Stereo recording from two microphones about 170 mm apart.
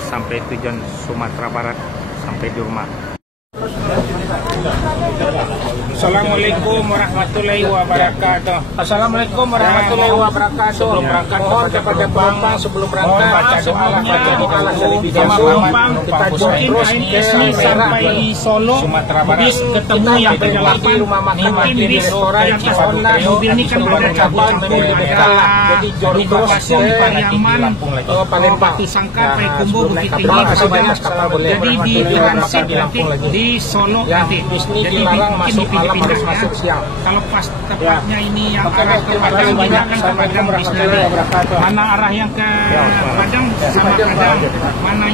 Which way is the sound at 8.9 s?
25° right (ahead or behind).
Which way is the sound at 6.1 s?
50° right (ahead or behind).